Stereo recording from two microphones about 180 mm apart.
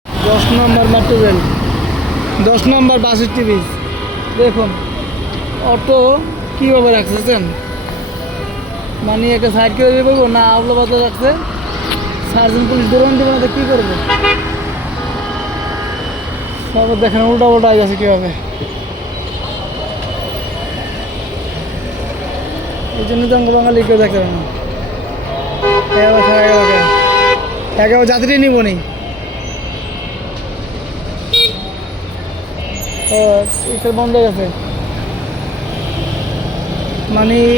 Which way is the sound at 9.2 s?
55° right (ahead or behind).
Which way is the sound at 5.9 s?
50° right (ahead or behind).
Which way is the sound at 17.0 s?
40° right (ahead or behind).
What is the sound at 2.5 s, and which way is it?
Speech, 50° right (ahead or behind).